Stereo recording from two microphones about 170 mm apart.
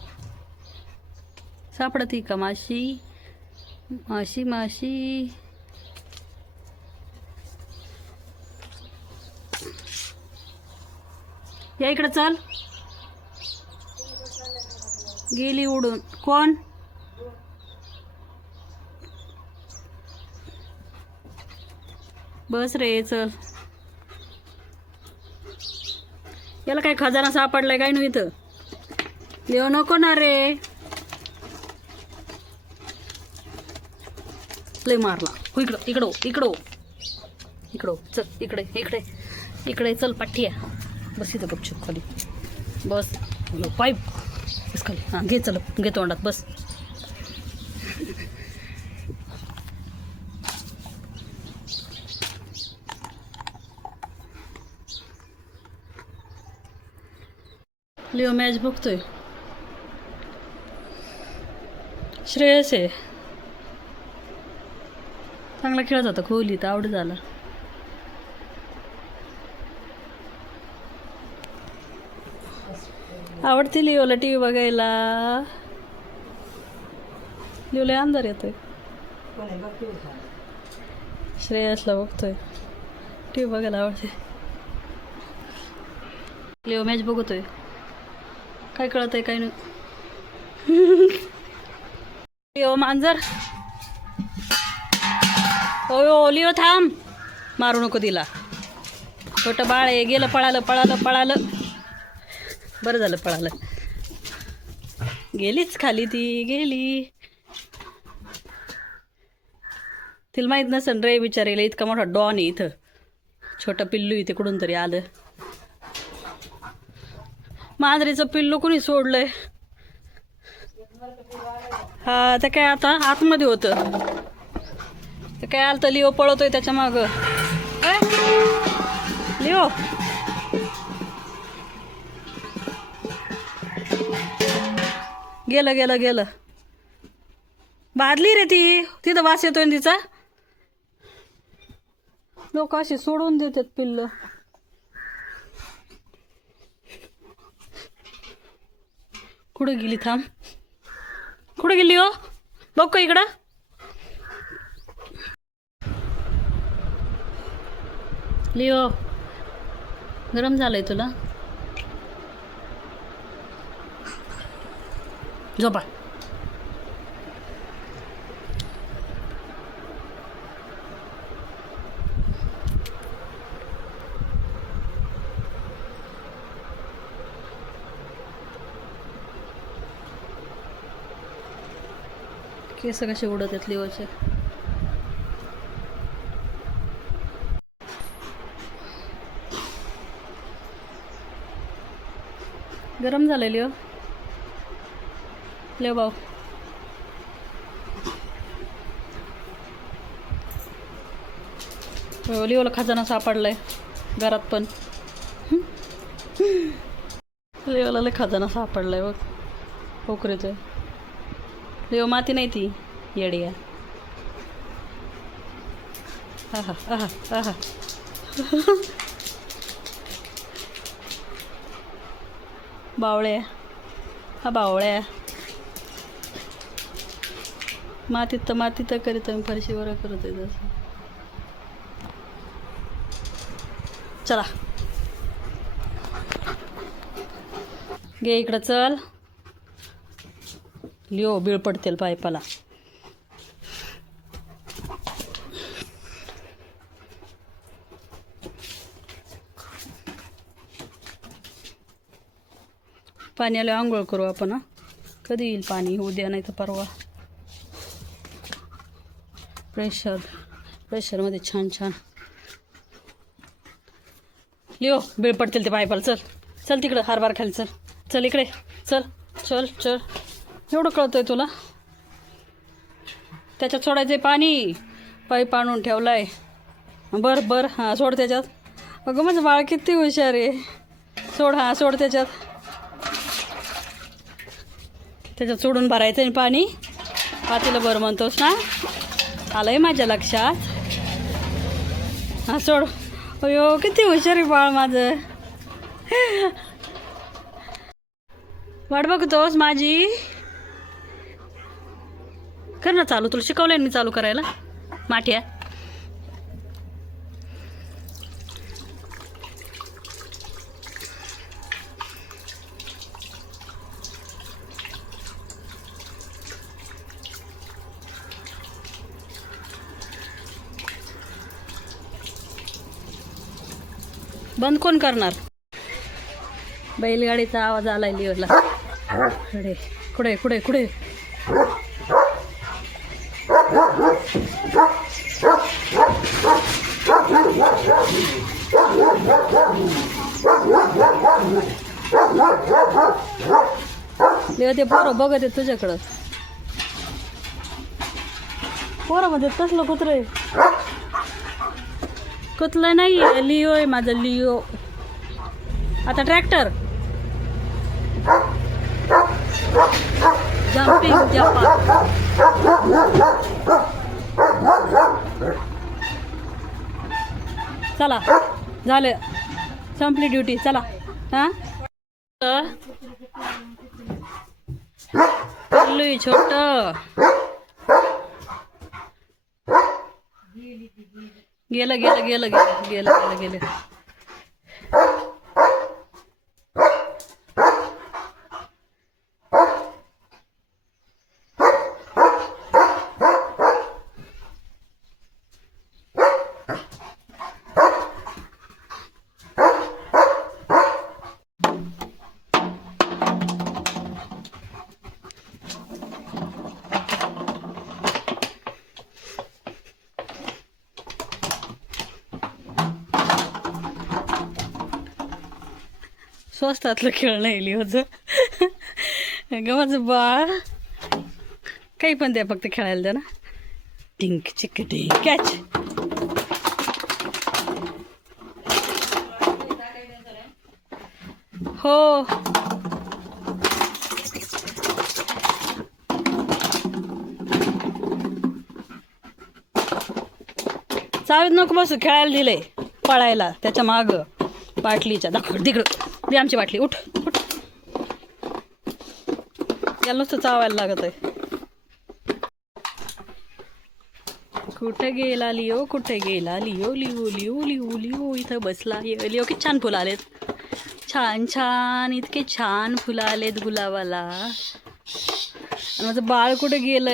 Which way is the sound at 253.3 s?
5° right (ahead or behind).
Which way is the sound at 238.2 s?
10° right (ahead or behind).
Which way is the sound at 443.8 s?
10° right (ahead or behind).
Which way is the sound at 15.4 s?
15° right (ahead or behind).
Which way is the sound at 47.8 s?
10° right (ahead or behind).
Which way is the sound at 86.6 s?
5° right (ahead or behind).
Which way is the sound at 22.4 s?
10° right (ahead or behind).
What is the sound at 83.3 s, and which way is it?
Speech, centre (ahead or behind).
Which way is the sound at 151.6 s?
5° left (ahead or behind).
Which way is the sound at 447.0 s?
15° right (ahead or behind).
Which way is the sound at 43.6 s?
Centre (ahead or behind).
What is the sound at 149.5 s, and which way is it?
Speech, 5° right (ahead or behind).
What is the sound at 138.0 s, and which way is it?
Speech, 15° right (ahead or behind).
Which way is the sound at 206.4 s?
10° right (ahead or behind).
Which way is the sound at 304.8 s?
5° right (ahead or behind).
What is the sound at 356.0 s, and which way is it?
Speech, centre (ahead or behind).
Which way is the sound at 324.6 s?
10° right (ahead or behind).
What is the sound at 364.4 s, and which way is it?
Dog, 10° right (ahead or behind).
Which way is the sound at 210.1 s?
15° right (ahead or behind).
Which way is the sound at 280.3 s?
Centre (ahead or behind).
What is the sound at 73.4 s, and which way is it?
A woman's voice, 15° left (ahead or behind).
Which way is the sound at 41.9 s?
5° left (ahead or behind).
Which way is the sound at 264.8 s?
Centre (ahead or behind).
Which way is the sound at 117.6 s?
10° right (ahead or behind).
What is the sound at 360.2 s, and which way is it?
Bow-wow, centre (ahead or behind).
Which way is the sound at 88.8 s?
Centre (ahead or behind).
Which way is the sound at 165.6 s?
Centre (ahead or behind).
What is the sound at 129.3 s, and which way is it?
Music, 10° right (ahead or behind).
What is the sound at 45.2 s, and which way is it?
Speech, 15° right (ahead or behind).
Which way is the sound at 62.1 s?
Centre (ahead or behind).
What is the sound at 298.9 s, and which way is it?
A woman's voice, 10° right (ahead or behind).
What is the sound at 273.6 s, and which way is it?
Speech, 5° right (ahead or behind).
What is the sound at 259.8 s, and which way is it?
Speech, 15° right (ahead or behind).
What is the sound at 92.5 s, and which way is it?
Speech, 10° right (ahead or behind).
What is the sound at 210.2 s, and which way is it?
Speech, 15° right (ahead or behind).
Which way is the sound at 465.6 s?
5° right (ahead or behind).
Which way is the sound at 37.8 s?
10° right (ahead or behind).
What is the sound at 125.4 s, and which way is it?
Speech, 5° right (ahead or behind).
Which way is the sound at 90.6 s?
15° right (ahead or behind).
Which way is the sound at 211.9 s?
5° right (ahead or behind).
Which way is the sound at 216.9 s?
5° right (ahead or behind).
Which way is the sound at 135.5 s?
15° right (ahead or behind).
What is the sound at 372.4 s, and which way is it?
Speech, 10° right (ahead or behind).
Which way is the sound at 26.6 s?
5° right (ahead or behind).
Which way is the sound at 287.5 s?
5° right (ahead or behind).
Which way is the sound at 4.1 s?
10° right (ahead or behind).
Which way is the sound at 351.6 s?
25° left (ahead or behind).